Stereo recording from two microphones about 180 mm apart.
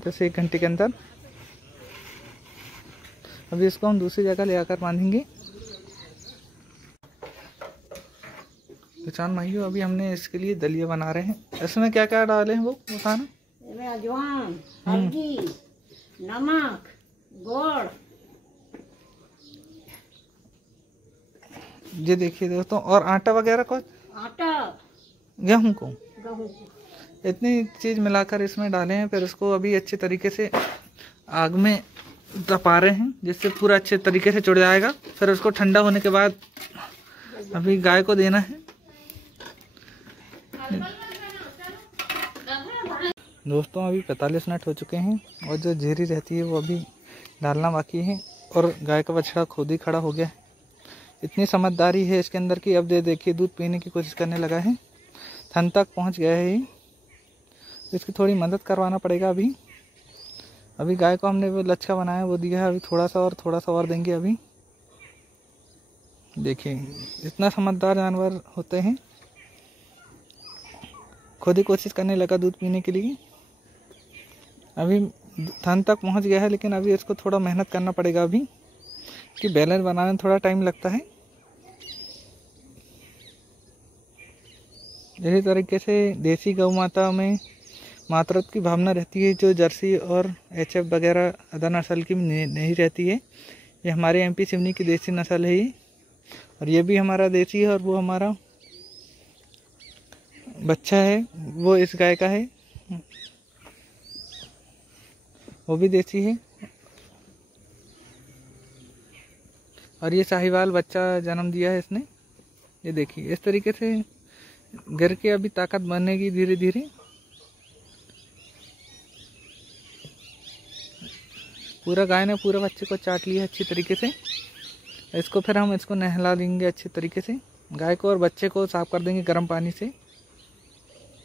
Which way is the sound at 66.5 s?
5° left (ahead or behind).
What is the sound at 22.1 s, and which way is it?
Speech, 5° left (ahead or behind).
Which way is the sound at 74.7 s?
Centre (ahead or behind).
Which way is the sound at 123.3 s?
5° left (ahead or behind).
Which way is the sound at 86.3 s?
10° left (ahead or behind).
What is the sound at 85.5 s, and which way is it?
Speech, 10° right (ahead or behind).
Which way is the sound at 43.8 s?
Centre (ahead or behind).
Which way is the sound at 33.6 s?
10° left (ahead or behind).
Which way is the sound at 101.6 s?
5° left (ahead or behind).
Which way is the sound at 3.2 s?
15° left (ahead or behind).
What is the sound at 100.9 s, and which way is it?
Speech, 10° right (ahead or behind).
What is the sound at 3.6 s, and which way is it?
Speech, 20° left (ahead or behind).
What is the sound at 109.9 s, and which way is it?
Speech, 15° left (ahead or behind).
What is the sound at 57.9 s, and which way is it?
Speech, 10° left (ahead or behind).